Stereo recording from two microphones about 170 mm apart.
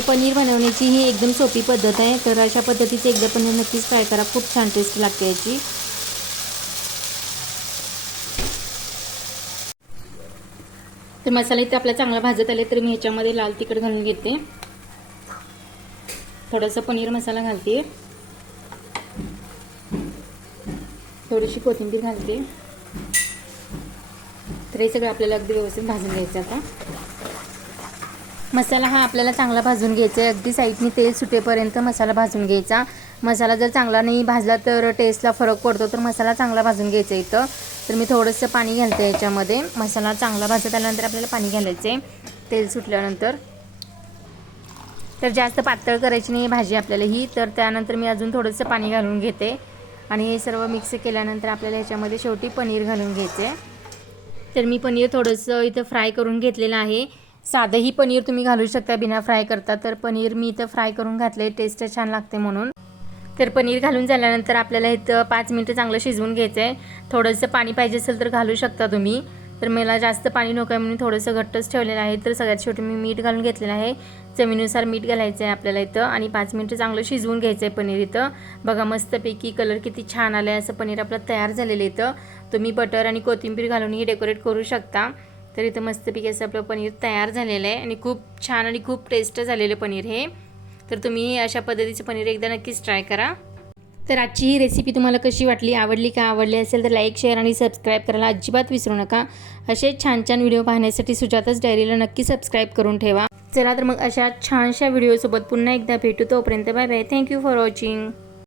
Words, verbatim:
पनीर बनवण्याची ही एकदम सोपी पद्धत आहे, तर अशा पद्धतीचे एकदा पनीर नक्कीच ट्राय करा, खूप छान टेस्ट लागते याची। तर मसाले इथे आपला चांगला भाजत आले, तर मी ह्याच्यामध्ये लाल तिखट घालून घेते, थोडासा पनीर मसाला घालते, थोडीशी कोथिंबीर घालते। तर हे सगळं आपल्याला अगदी व्यवस्थित भाजून घ्यायचं। आता मसाला हा आपल्याला चांगला भाजून घ्यायचा आहे, अगदी साईडनी तेल सुटेपर्यंत मसाला भाजून घ्यायचा। मसाला जर चांगला नाही भाजला तर टेस्टला फरक पडतो, तर मसाला चांगला भाजून घ्यायचा इथं। तर मी थोडंसं पाणी घालते याच्यामध्ये, मसाला चांगला भाजत आल्यानंतर आपल्याला पाणी घालायचं आहे तेल सुटल्यानंतर। तर जास्त पातळ करायची नाही भाजी आपल्याला ही, तर त्यानंतर मी अजून थोडंसं पाणी घालून घेते आणि हे सर्व मिक्स केल्यानंतर आपल्याला ह्याच्यामध्ये शेवटी पनीर घालून घ्यायचं आहे। तर मी पनीर थोडंसं इथं फ्राय करून घेतलेलं आहे, साधंही पनीर तुम्ही घालू शकता बिना फ्राय करता, तर पनीर मी इथं फ्राय करून घातले, टेस्ट छान लागते म्हणून। तर पनीर घालून झाल्यानंतर आपल्याला इथं पाच मिनटं चांगलं शिजवून घ्यायचं आहे। थोडंसं पाणी पाहिजे असेल तर घालू शकता तुम्ही, तर मला जास्त पाणी नको आहे म्हणून थोडंसं घट्टच ठेवलेलं आहे। तर सगळ्यात शेवटी मी मीठ घालून घेतलेलं आहे, चवीनुसार मीठ घालायचं आहे आपल्याला इथं आणि पाच मिनटं चांगलं शिजवून घ्यायचं आहे पनीर इथं। बघा मस्तपैकी कलर किती छान आला आहे, असं पनीर आपलं तयार झालेलं इथं। तुम्ही बटर आणि कोथिंबीर घालूनही डेकोरेट करू शकता। तर इथं मस्तपैकी असं आपलं पनीर तयार झालेलं आहे आणि खूप छान आणि खूप टेस्ट झालेलं पनीर हे। तर तुम्ही अशा पद्धतीचं पनीर एकदा नक्कीच ट्राय करा। तर आजची ही रेसिपी तुम्हाला कशी वाटली, आवडली का? आवडली असेल तर लाईक, शेअर आणि सबस्क्राईब करायला अजिबात विसरू नका। असे छान छान व्हिडिओ पाहण्यासाठी सुजाताज डायरीला नक्की सबस्क्राईब करून ठेवा। चला तर मग अशा छानशा व्हिडिओसोबत पुन्हा एकदा भेटू, तोपर्यंत bye bye, thank you for watching.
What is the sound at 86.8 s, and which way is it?
A woman's voice, 5° right (ahead or behind).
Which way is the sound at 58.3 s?
15° right (ahead or behind).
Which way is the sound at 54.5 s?
5° right (ahead or behind).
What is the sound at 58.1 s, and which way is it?
A woman's voice, 30° right (ahead or behind).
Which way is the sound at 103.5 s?
20° right (ahead or behind).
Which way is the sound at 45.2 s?
10° right (ahead or behind).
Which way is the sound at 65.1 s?
15° right (ahead or behind).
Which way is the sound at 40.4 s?
5° right (ahead or behind).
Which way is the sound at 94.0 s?
45° right (ahead or behind).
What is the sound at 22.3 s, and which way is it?
Speech, 25° right (ahead or behind).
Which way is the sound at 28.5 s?
35° right (ahead or behind).